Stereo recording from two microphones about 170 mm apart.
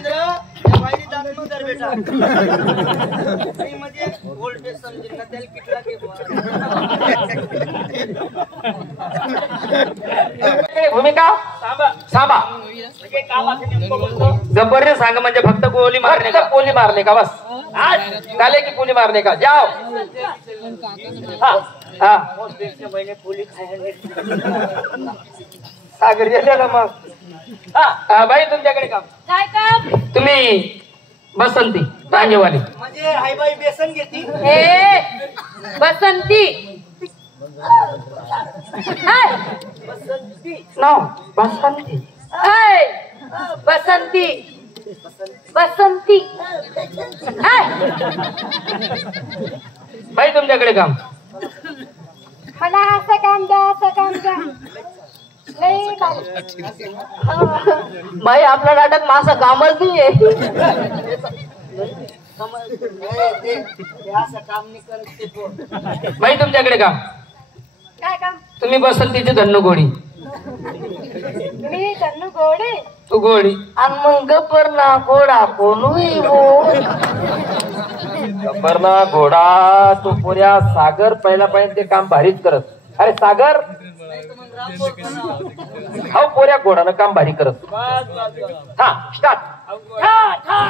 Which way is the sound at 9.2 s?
45° left (ahead or behind).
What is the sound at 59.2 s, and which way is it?
Speech, 10° left (ahead or behind).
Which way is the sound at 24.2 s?
55° left (ahead or behind).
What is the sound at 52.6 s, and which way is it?
Speech, 5° right (ahead or behind).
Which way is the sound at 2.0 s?
60° left (ahead or behind).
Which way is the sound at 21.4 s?
5° right (ahead or behind).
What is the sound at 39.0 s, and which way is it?
A woman's voice, 5° right (ahead or behind).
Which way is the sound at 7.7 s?
55° left (ahead or behind).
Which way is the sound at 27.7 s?
10° right (ahead or behind).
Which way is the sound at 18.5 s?
Centre (ahead or behind).